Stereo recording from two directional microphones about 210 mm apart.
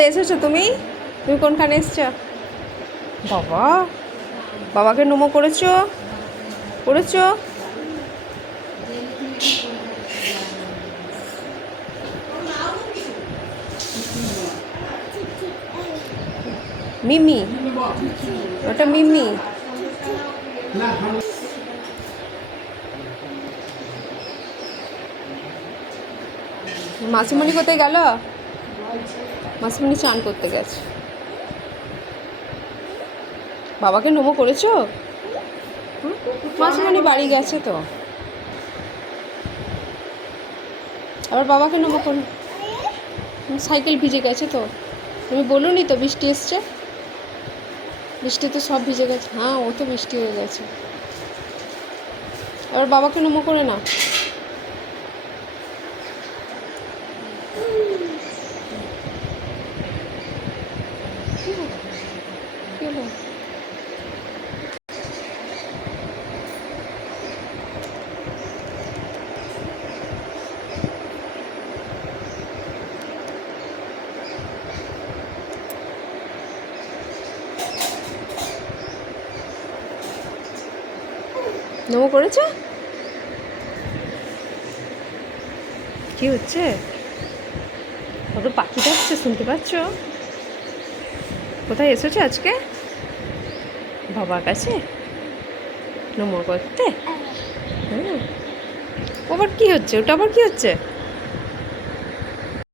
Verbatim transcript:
এসেছো তুমি তুমি কোনখানে এসছো? বাবা বাবাকে নমো করেছো করেছো মিমি ওটা মিমি মাসিমণি কোথায় গেল? মাসিমণি চান করতে গেছে। বাবাকে নমো করেছো? মাসিমণি বাড়ি গেছে তো, আবার বাবাকে নমো কর। সাইকেল ভিজে গেছে তো, তুমি বলোনি তো বৃষ্টি এসছে, বৃষ্টি তো সব ভিজে গেছে। হ্যাঁ ও তো বৃষ্টি হয়ে গেছে। এবার বাবাকে নমো করে না। নমো করেছে? কি হচ্ছে? কত পাখি ডাকছে শুনতে পাচ্ছ? কোথায় এসেছো আজকে? বাবার কাছে নমো করতে? হুম আবার কি হচ্ছে? ওটা আবার কি হচ্ছে?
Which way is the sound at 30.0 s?
25° left (ahead or behind).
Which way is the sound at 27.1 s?
20° left (ahead or behind).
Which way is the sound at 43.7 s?
25° left (ahead or behind).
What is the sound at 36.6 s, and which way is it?
A woman's voice, 25° left (ahead or behind).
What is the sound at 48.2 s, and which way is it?
Speech, 25° left (ahead or behind).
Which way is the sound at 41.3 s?
25° left (ahead or behind).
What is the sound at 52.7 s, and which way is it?
Speech, 30° left (ahead or behind).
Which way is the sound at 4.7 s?
15° left (ahead or behind).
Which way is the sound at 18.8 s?
15° left (ahead or behind).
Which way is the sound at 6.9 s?
15° left (ahead or behind).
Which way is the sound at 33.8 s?
25° left (ahead or behind).